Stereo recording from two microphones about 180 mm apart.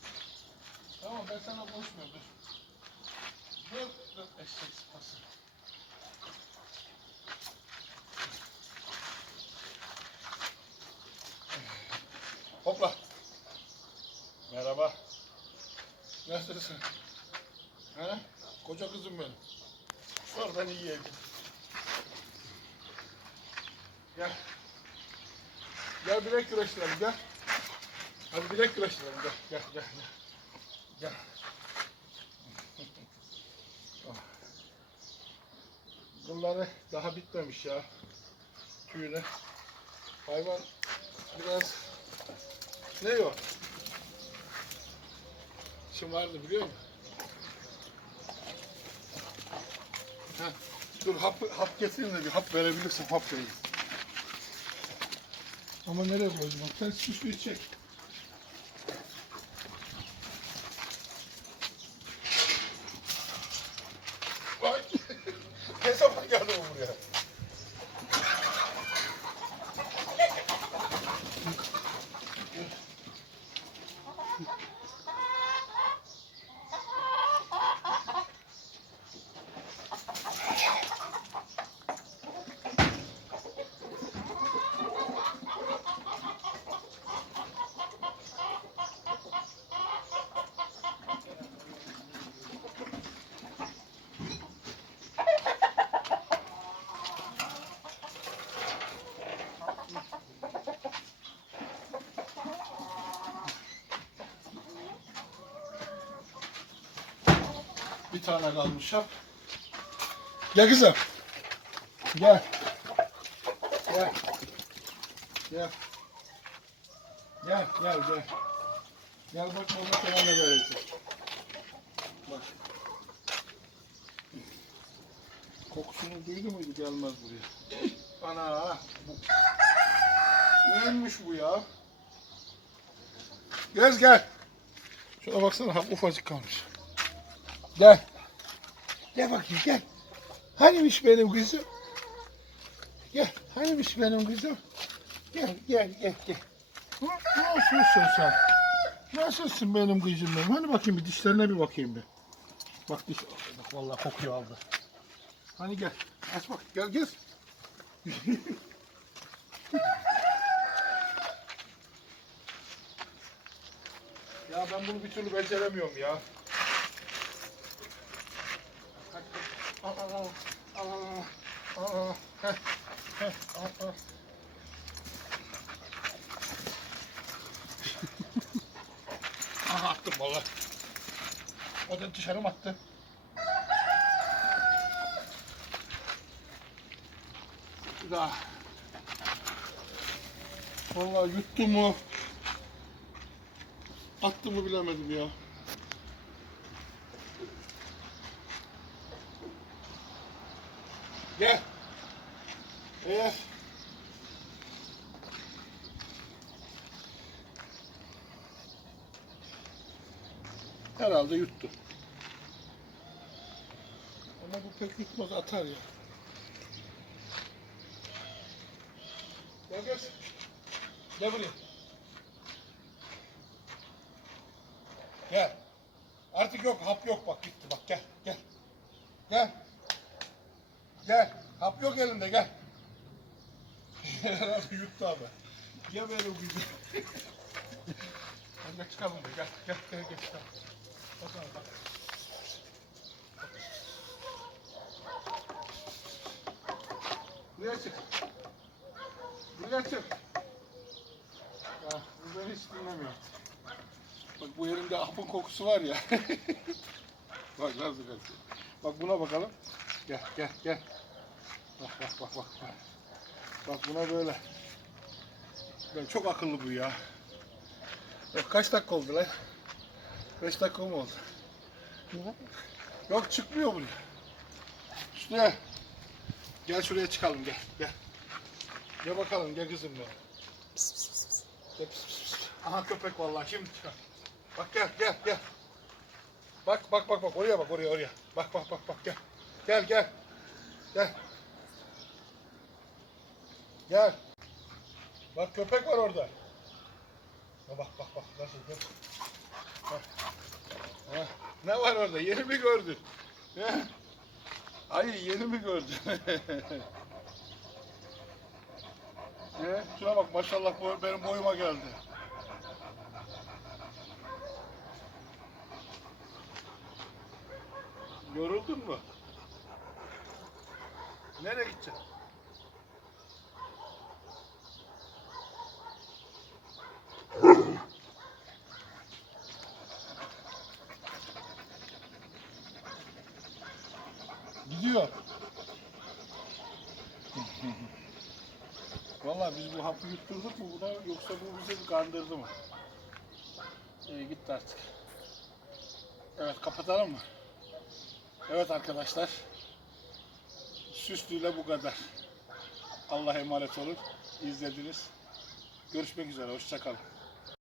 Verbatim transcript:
Tamam ben sana konuşmuyorum dur. Dur dur eşek sıpası. Hopla. Merhaba. Nasılsın? Ha? Koca kızım benim. Oradan iyi yedim. Gel. Gel bilek güreştirelim gel. Hadi bilek güreştirelim gel gel gel. Gel. Bunları daha bitmemiş ya. Tüyüne. Hayvan biraz ne yok? Şımardı biliyor musun? Heh. Dur hap, hap getireyim de bir hap verebilirsin hap vereyim. Ama nereye koydum? Sen şu suyu çek. Vay! Ne zaman geldi o buraya? Bir tane kalmış hap. Gel kızım. Gel. Gel. Gel. Gel, gel, gel. Gel bak onu sana ne vereceğim. Bak. Kokusunu duydu muydu gelmez buraya. Ana. Bu. Neymiş bu ya? Gel gel. Şuna baksana hap ufacık kalmış. Gel. Gel bakayım gel. Hanimiş benim kızım? Gel. Hanimiş benim kızım? Gel gel gel gel. Nasılsın sen? Nasılsın benim kızım benim? Hani bakayım bir dişlerine bir bakayım bir. Bak diş. Bak vallahi kokuyor aldı. Hani gel. Aç bak. Gel gel. Ya ben bunu bir türlü beceremiyorum ya. Al al al al al al heh heh al al. Aha attım valla. O da dışarı mı attı? 자, valla yuttu mu, attı mı bilemedim ya. Gel. Gel. Herhalde yuttu. Ama bu pek yutmaz, atar ya. Gel gel. Gel buraya. Gel. Artık yok, hap yok, bak bitti, bak gel, gel. Gel. Gel. Hap yok elinde, gel. Herhalde yuttu abi. Gel böyle güzel. Gel çıkalım da, gel, gel, gel, gel çıkalım. Bakalım bak. Buraya çık. Buraya çık. Ya, bu beni hiç dinlemiyor. Bak bu yerinde hapın kokusu var ya. Bak nasıl kaçıyor. Bak buna bakalım. Gel, gel, gel. Bak, bak, bak, bak. Bak buna böyle. Ben çok akıllı bu ya. Bak kaç dakika oldu lan? Beş dakika mı oldu? Yok çıkmıyor buraya. İşte. Gel şuraya çıkalım, gel, gel. Gel bakalım, gel kızım be. Pis pis pis pis. Gel pis pis pis. Aha köpek vallahi, şimdi çıkar. Bak gel, gel, gel. Bak, bak, bak, bak, oraya bak, oraya, oraya. Bak, bak, bak, bak, gel. Gel, gel. Gel. Gel. Bak köpek var orada. Bak, bak, bak, nasıl, gel. Bak. Ha. Ne var orada? Yeni mi gördün? Ay yeni mi gördün? Ne? Şuna bak maşallah benim boyuma geldi. Yoruldun mu? Nereye gideceksin? Gidiyor. Vallahi biz bu hapı yutturduk mu buna, yoksa bu bizi kandırdı mı? İyi gitti artık. Evet, kapatalım mı? Evet arkadaşlar. Süslüyle bu kadar. Allah'a emanet olun. İzlediniz. Görüşmek üzere. Hoşça kalın.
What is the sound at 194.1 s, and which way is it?
Speech, 45° left (ahead or behind).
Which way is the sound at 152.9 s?
10° left (ahead or behind).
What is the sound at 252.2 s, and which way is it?
Speech, 20° left (ahead or behind).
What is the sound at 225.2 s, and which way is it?
Speech, 35° left (ahead or behind).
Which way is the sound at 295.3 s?
35° left (ahead or behind).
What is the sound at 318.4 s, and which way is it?
Speech, 10° left (ahead or behind).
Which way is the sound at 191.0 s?
40° left (ahead or behind).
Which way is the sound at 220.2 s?
40° left (ahead or behind).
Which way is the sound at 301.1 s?
5° right (ahead or behind).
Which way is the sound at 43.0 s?
10° left (ahead or behind).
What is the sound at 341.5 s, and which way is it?
Speech, 10° left (ahead or behind).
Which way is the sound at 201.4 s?
45° left (ahead or behind).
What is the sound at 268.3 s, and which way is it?
Speech, 15° left (ahead or behind).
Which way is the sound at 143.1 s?
45° left (ahead or behind).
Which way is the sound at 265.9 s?
15° left (ahead or behind).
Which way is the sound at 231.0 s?
20° left (ahead or behind).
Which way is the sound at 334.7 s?
30° right (ahead or behind).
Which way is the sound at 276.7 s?
Centre (ahead or behind).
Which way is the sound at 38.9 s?
10° left (ahead or behind).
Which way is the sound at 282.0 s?
25° left (ahead or behind).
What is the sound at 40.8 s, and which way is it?
Livestock, 10° left (ahead or behind).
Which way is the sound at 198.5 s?
40° left (ahead or behind).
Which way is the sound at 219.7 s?
35° left (ahead or behind).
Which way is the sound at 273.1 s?
15° left (ahead or behind).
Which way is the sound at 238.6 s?
10° left (ahead or behind).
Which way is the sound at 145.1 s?
30° left (ahead or behind).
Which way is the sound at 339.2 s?
5° left (ahead or behind).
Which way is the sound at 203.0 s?
40° left (ahead or behind).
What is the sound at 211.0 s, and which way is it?
Speech, 10° left (ahead or behind).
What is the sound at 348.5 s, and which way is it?
Speech, 10° left (ahead or behind).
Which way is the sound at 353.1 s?
10° left (ahead or behind).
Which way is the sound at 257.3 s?
Centre (ahead or behind).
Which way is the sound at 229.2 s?
30° left (ahead or behind).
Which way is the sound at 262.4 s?
10° left (ahead or behind).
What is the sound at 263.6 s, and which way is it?
Speech, 15° left (ahead or behind).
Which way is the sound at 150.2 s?
10° left (ahead or behind).